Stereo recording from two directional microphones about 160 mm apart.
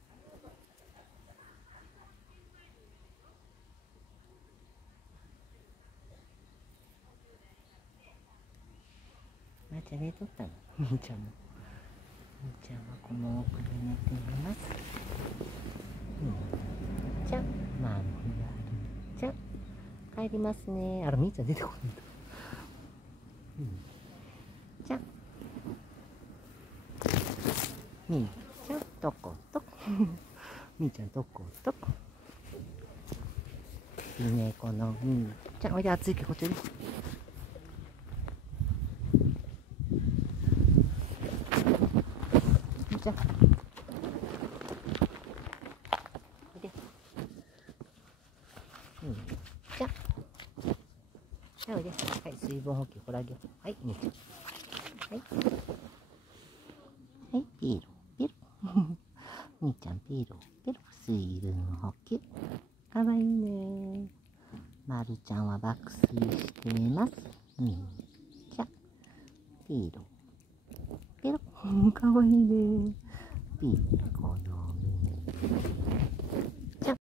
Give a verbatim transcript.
まちゃ寝とったの。みーちゃんも。みーちゃんはこの奥で寝ています。みーちゃん、まあ、みーちゃん、帰りますね。あら、みーちゃん出てこないんだ。みーちゃん。みーちゃん、どこどこ。みーちゃん、どこどこ。いいね、このみーちゃん、おいで、暑いけど、こっちで。じゃあ、おいで。うん。じゃあ。じゃあ、おいで。はい、水分補給、これあげよう。はい、みーちゃん。はい。はい、ピーロ、ピロ。みーちゃん、ピーロ、ピロ。水分補給。かわいいね。まるちゃんは爆睡してます。みーちゃん。ピーロ。ピロ。かわいいね。ピーロ、このみーちゃん。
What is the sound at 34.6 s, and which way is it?
A woman's voice, 5° left (ahead or behind).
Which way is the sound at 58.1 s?
15° left (ahead or behind).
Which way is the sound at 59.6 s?
15° left (ahead or behind).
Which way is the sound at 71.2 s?
15° left (ahead or behind).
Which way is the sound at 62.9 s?
15° left (ahead or behind).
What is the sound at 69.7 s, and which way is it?
Speech, 15° left (ahead or behind).